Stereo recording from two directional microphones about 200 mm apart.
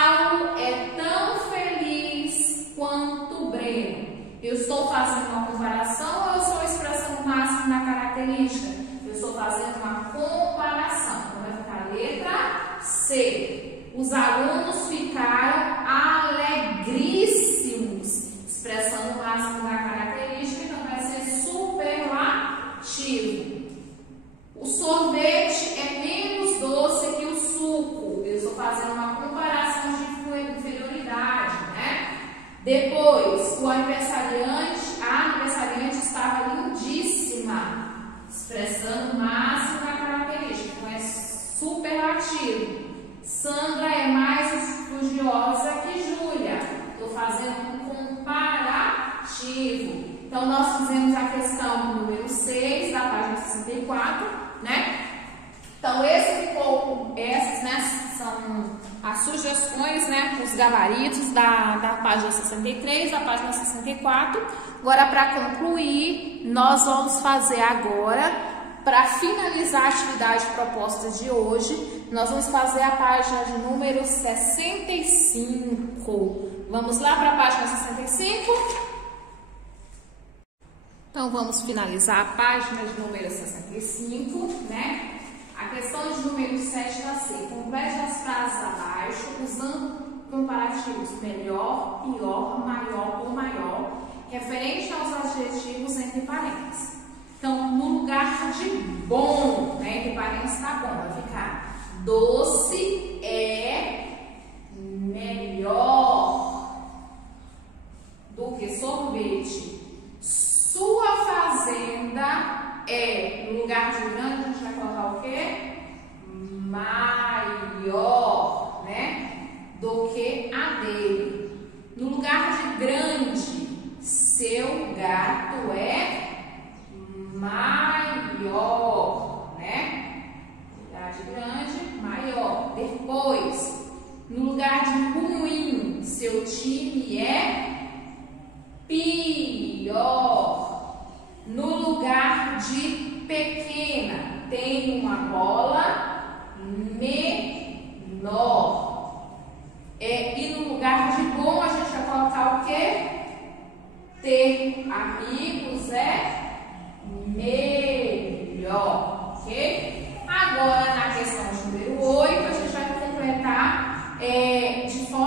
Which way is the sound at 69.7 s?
20° right (ahead or behind).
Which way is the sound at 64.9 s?
15° right (ahead or behind).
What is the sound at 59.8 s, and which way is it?
A woman's voice, 55° right (ahead or behind).